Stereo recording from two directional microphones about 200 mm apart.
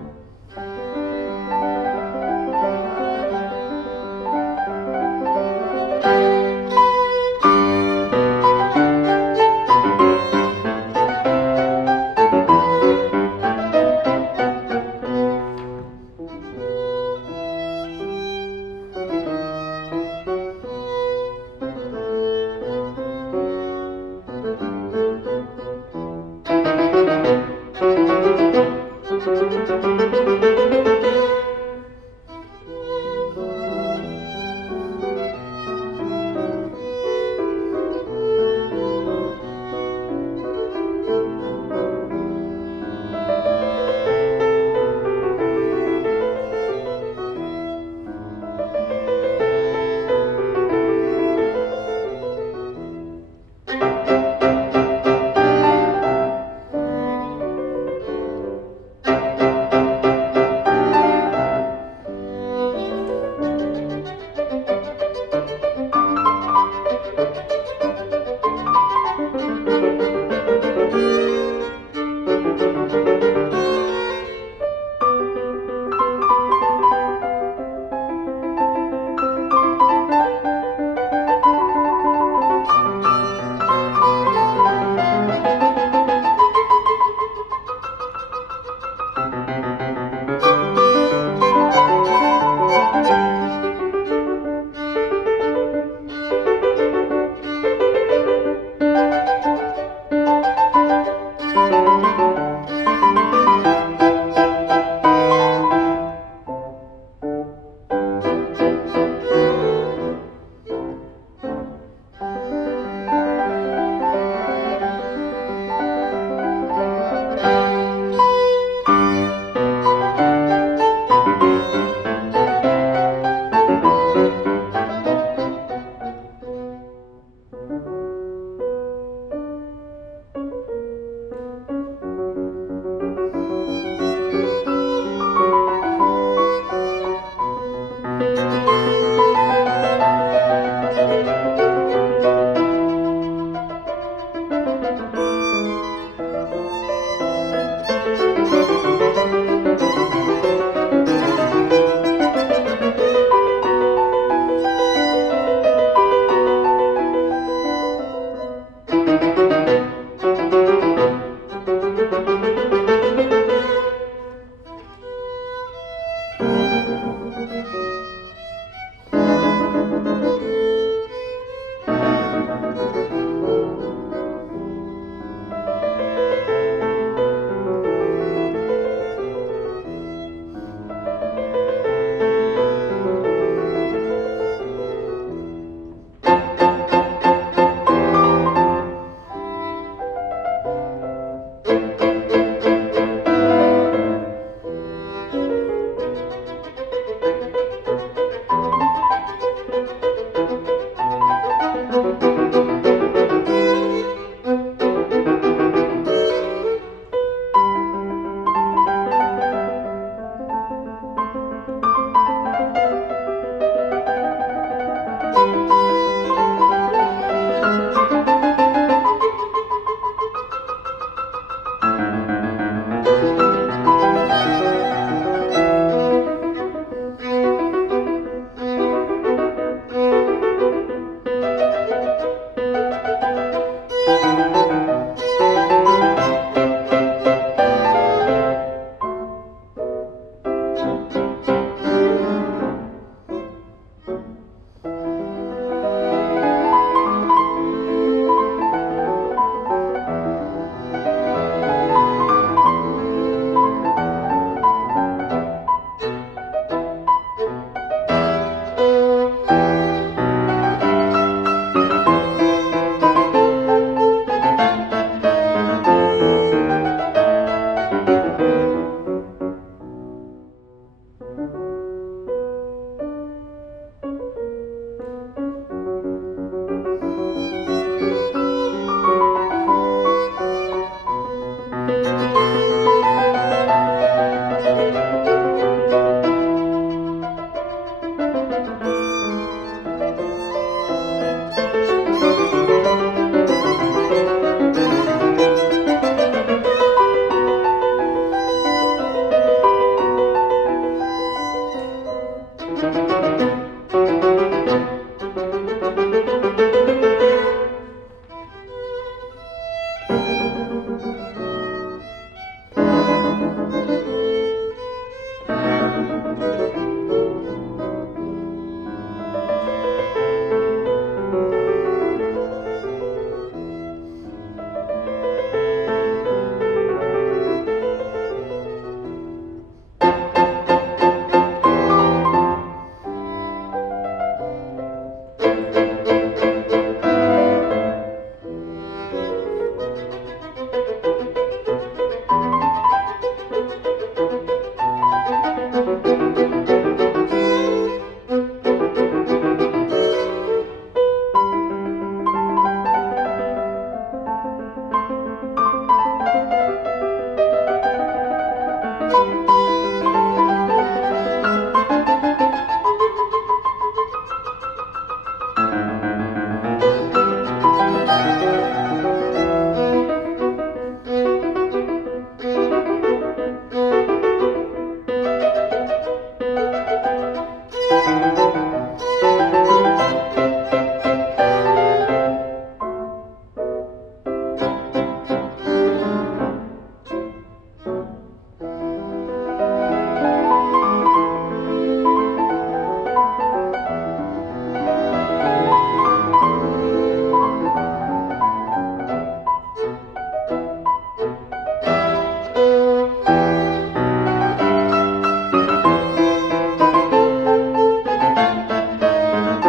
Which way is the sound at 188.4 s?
5° right (ahead or behind).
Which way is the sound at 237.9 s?
15° right (ahead or behind).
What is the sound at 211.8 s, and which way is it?
Music, 5° right (ahead or behind).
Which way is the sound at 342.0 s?
15° right (ahead or behind).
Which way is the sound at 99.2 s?
20° right (ahead or behind).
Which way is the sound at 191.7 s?
15° right (ahead or behind).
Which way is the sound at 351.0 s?
5° right (ahead or behind).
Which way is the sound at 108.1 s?
15° right (ahead or behind).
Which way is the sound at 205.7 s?
15° right (ahead or behind).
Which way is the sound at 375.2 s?
15° right (ahead or behind).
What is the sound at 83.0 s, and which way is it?
Music, 20° right (ahead or behind).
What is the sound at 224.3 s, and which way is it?
Violin, 15° right (ahead or behind).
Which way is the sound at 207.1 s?
5° right (ahead or behind).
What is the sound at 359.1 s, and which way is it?
Music, 15° right (ahead or behind).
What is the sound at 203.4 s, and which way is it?
Violin, 15° right (ahead or behind).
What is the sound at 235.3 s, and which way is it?
Music, centre (ahead or behind).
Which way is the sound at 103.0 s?
5° right (ahead or behind).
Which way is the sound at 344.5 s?
15° right (ahead or behind).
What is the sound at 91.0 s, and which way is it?
Music, 20° right (ahead or behind).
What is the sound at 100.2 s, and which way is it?
Music, 15° right (ahead or behind).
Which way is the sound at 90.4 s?
20° right (ahead or behind).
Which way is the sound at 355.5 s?
5° right (ahead or behind).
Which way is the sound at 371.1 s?
15° right (ahead or behind).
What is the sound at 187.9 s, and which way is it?
Music, 15° right (ahead or behind).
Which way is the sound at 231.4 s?
15° right (ahead or behind).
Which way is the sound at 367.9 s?
15° right (ahead or behind).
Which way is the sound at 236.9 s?
Centre (ahead or behind).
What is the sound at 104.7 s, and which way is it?
Music, centre (ahead or behind).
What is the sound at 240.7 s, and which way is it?
Music, 15° right (ahead or behind).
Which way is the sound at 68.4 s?
15° right (ahead or behind).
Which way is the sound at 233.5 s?
15° right (ahead or behind).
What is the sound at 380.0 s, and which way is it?
Music, 15° right (ahead or behind).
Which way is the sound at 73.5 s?
20° right (ahead or behind).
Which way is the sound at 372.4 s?
15° right (ahead or behind).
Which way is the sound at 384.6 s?
15° right (ahead or behind).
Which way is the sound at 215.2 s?
15° right (ahead or behind).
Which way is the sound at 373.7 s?
15° right (ahead or behind).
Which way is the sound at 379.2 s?
Centre (ahead or behind).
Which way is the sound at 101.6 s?
Centre (ahead or behind).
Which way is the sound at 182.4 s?
15° right (ahead or behind).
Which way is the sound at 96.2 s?
20° right (ahead or behind).